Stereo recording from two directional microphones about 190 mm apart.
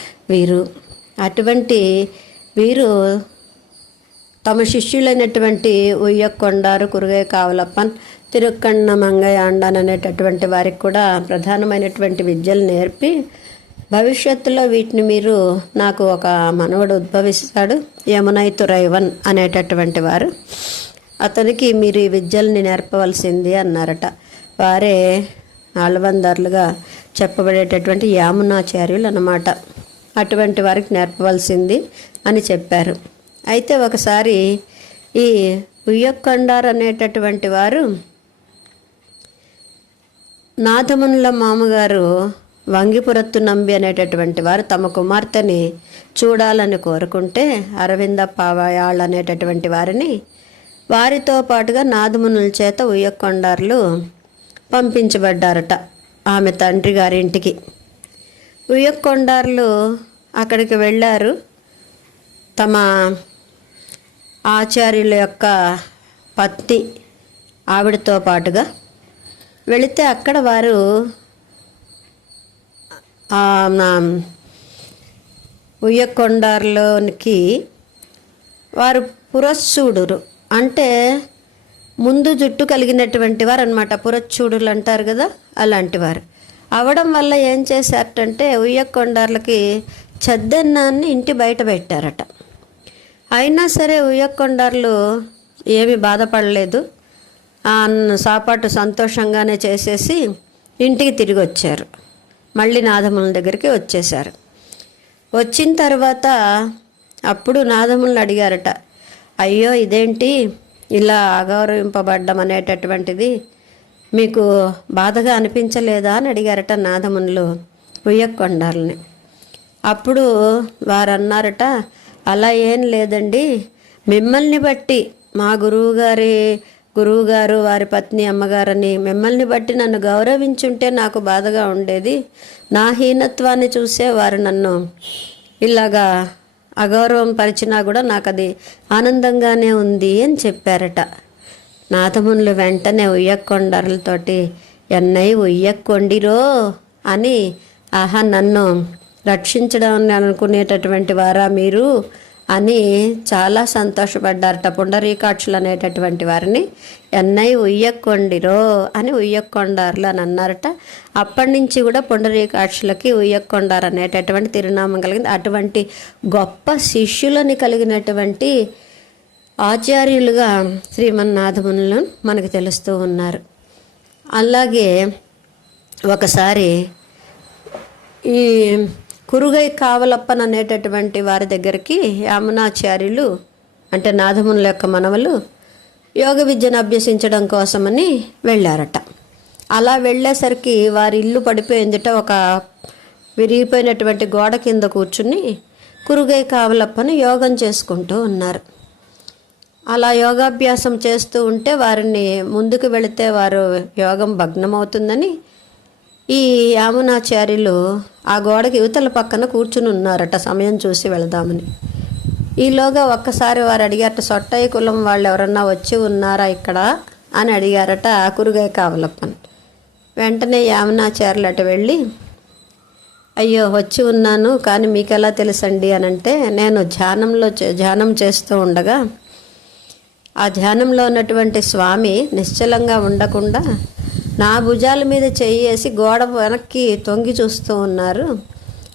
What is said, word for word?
వీరు అటువంటి వీరు తమ శిష్యులైనటువంటి ఉయ్యకొండారు కురుగై కావలప్పన్ తిరుక్కన్న మంగయాండాన్ అనేటటువంటి వారికి కూడా ప్రధానమైనటువంటి విద్యలు నేర్పి భవిష్యత్తులో వీటిని మీరు నాకు ఒక మనవడు ఉద్భవిస్తాడు యమునై తురైవన్ అనేటటువంటి వారు, అతనికి మీరు ఈ విద్యల్ని నేర్పవలసింది అన్నారట. వారే ఆళ్వందారులుగా చెప్పబడేటటువంటి యామునాచార్యులు అన్నమాట. అటువంటి వారికి నేర్పవలసింది అని చెప్పారు. అయితే ఒకసారి ఈ ఉయ్యకొండారు అనేటటువంటి వారు నాథమునుల మామగారు వంగిపురత్తు నంబి అనేటటువంటి వారు తమ కుమార్తెని చూడాలని కోరుకుంటే అరవింద పావయాళ్ అనేటటువంటి వారిని వారితో పాటుగా నాథమునుల చేత ఉయ్యకొండార్లు పంపించబడ్డారట ఆమె తండ్రి గారింటికి. ఉయ్యకొండార్లు అక్కడికి వెళ్ళారు. తమ ఆచార్యుల యొక్క పత్ని ఆవిడతో పాటుగా వెళితే అక్కడ వారు ఉయ్యకొండార్లోనికి వారు పురస్సూడురు అంటే ముందు జుట్టు కలిగినటువంటి వారు అనమాట. పురచ్చూడులు అంటారు కదా, అలాంటి వారు అవడం వల్ల ఏం చేశారటంటే ఉయ్యకొండార్లకి చద్దన్నాన్ని ఇంటి బయట పెట్టారట. అయినా సరే ఉయ్యకొండార్లు ఏమి బాధపడలేదు, ఆ సాపాటు సంతోషంగానే చేసేసి ఇంటికి తిరిగి వచ్చారు. మళ్ళీ నాథముల దగ్గరికి వచ్చేశారు. వచ్చిన తర్వాత అప్పుడు నాథములను అడిగారట, అయ్యో ఇదేంటి ఇలా అగౌరవింపబడ్డం అనేటటువంటిది మీకు బాధగా అనిపించలేదా అని అడిగారట నాథమునులు ఉయ్యకొండార్లని. అప్పుడు వారు అన్నారట, అలా ఏం లేదండి, మిమ్మల్ని బట్టి మా గురువుగారి గురువుగారు వారి పత్ని అమ్మగారని మిమ్మల్ని బట్టి నన్ను గౌరవించుంటే నాకు బాధగా ఉండేది. నా హీనత్వాన్ని చూసే వారు నన్ను ఇలాగా అగౌరవం పరిచినా కూడా నాకు అది ఆనందంగానే ఉంది అని చెప్పారట. నాథమునులు వెంటనే ఉయ్యకొండార్లతోటి ఎన్నై ఉయ్యకొండిరో అని, ఆహా నన్ను రక్షించడం అనుకునేటటువంటి వారా మీరు అని చాలా సంతోషపడ్డారట. పుండరీకాక్షులు అనేటటువంటి వారిని ఎన్నై ఉయ్యకొండిరో అని ఉయ్యకొండార్లు అని అన్నారట. అప్పటి నుంచి కూడా పుండరీకాక్షులకి ఉయ్యకొండారు అనేటటువంటి తిరునామం కలిగింది. అటువంటి గొప్ప శిష్యులని కలిగినటువంటి ఆచార్యులుగా శ్రీమన్నాథమునులు మనకు తెలుస్తూ ఉన్నారు. అలాగే ఒకసారి ఈ కురుగై కావలప్పన్ అనేటటువంటి వారి దగ్గరికి యామునాచార్యులు అంటే నాథమునుల యొక్క మనవలు యోగ విద్యను అభ్యసించడం కోసమని వెళ్ళారట. అలా వెళ్ళేసరికి వారి ఇల్లు పడిపోయిందిట. ఒక విరిగిపోయినటువంటి గోడ కింద కూర్చుని కురుగై కావలప్పను యోగం చేసుకుంటూ ఉన్నారు. అలా యోగాభ్యాసం చేస్తూ ఉంటే వారిని ముందుకు వెళితే వారు యోగం భగ్నమవుతుందని ఈ యామునాచార్యులు ఆ గోడకి యువతల పక్కన కూర్చుని ఉన్నారట సమయం చూసి వెళదామని. ఈలోగా ఒక్కసారి వారు అడిగారట, సొట్టయ్య కులం వాళ్ళు ఎవరన్నా వచ్చి ఉన్నారా ఇక్కడ అని అడిగారట కురుగై కావలప్పన్. వెంటనే యామునాచార్యులు అటు వెళ్ళి, అయ్యో వచ్చి ఉన్నాను కానీ మీకు ఎలా తెలుసండి అని అంటే, నేను ధ్యానంలో ధ్యానం చేస్తూ ఉండగా ఆ ధ్యానంలో ఉన్నటువంటి స్వామి నిశ్చలంగా ఉండకుండా నా భుజాల మీద చెయ్యేసి గోడ వెనక్కి తొంగి చూస్తూ ఉన్నారు.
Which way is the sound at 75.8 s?
30° left (ahead or behind).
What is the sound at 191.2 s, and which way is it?
A woman's voice, 25° left (ahead or behind).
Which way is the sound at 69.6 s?
30° left (ahead or behind).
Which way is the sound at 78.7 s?
30° left (ahead or behind).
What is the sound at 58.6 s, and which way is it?
A woman's voice, 40° left (ahead or behind).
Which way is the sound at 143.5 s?
35° left (ahead or behind).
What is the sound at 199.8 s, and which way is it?
A woman's voice, 20° left (ahead or behind).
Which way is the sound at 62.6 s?
35° left (ahead or behind).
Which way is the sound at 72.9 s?
30° left (ahead or behind).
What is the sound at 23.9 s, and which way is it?
Speech, 30° left (ahead or behind).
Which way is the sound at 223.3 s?
25° left (ahead or behind).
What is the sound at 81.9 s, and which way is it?
A woman's voice, 40° left (ahead or behind).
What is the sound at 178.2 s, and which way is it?
A woman's voice, 20° left (ahead or behind).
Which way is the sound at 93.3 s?
35° left (ahead or behind).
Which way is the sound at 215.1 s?
20° left (ahead or behind).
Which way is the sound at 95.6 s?
35° left (ahead or behind).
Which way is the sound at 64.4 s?
40° left (ahead or behind).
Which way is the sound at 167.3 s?
25° left (ahead or behind).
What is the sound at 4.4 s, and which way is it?
A woman's voice, 30° left (ahead or behind).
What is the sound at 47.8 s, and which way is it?
A woman's voice, 30° left (ahead or behind).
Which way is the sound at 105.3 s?
40° left (ahead or behind).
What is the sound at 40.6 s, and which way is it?
Speech, 35° left (ahead or behind).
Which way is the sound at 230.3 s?
30° left (ahead or behind).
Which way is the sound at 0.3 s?
30° left (ahead or behind).